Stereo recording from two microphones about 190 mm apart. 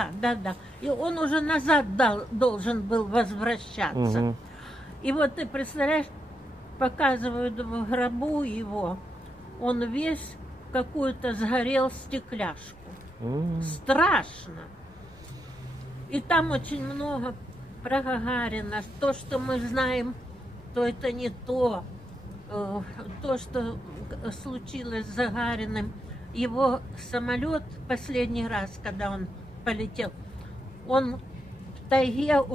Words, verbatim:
Да, да. И он уже назад дал, должен был возвращаться. Угу. И вот ты представляешь, показывают в гробу его, он весь какую-то сгорел стекляшку. Угу. Страшно. И там очень много про Гагарина. То, что мы знаем, то это не то. То, что случилось с Гагариным. Его самолет последний раз, когда он полетел, он в тайге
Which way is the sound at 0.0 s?
5° left (ahead or behind).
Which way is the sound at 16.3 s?
5° left (ahead or behind).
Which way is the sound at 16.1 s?
5° left (ahead or behind).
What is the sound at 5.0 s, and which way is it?
Speech, 5° left (ahead or behind).